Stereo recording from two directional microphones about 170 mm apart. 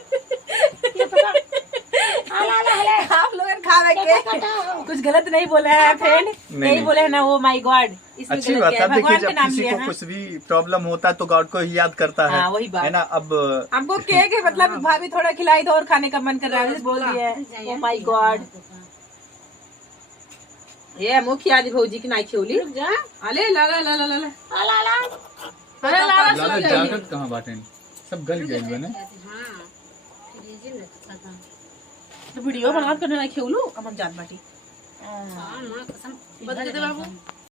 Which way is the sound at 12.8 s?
20° right (ahead or behind).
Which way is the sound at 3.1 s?
10° right (ahead or behind).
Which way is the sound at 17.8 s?
5° right (ahead or behind).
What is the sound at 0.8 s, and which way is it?
Chuckle, 10° right (ahead or behind).